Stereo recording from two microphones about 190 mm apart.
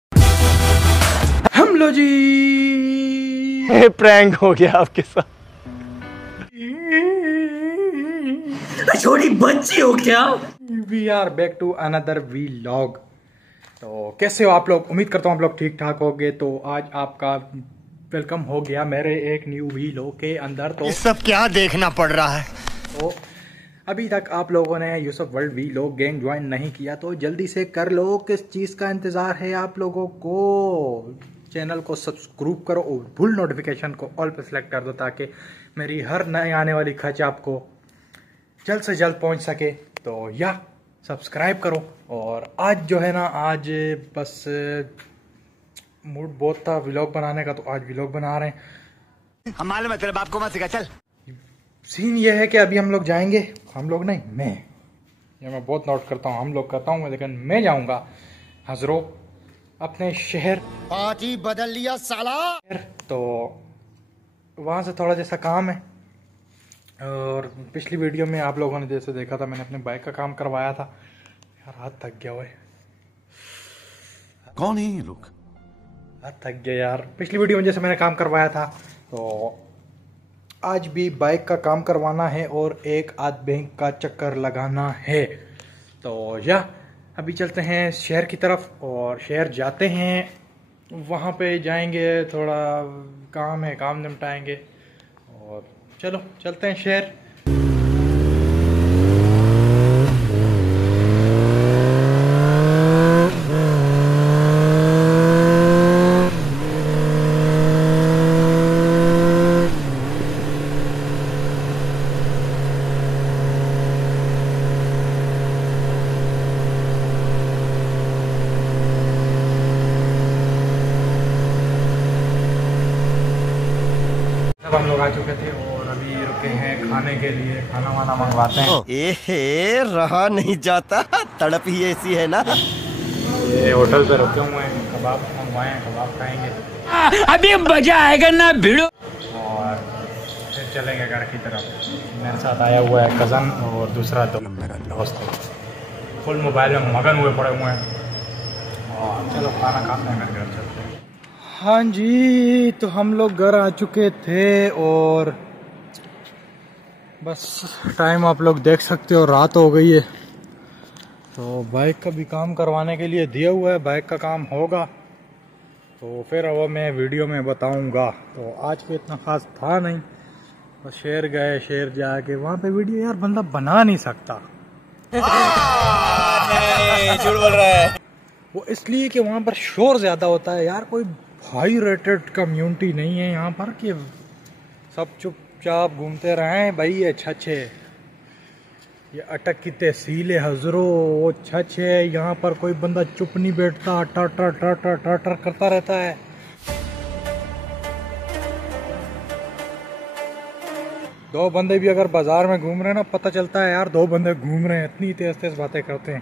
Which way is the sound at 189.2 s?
5° right (ahead or behind).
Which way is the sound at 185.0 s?
5° right (ahead or behind).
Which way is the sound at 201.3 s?
10° right (ahead or behind).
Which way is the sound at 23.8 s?
10° right (ahead or behind).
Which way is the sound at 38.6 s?
15° right (ahead or behind).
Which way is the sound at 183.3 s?
10° right (ahead or behind).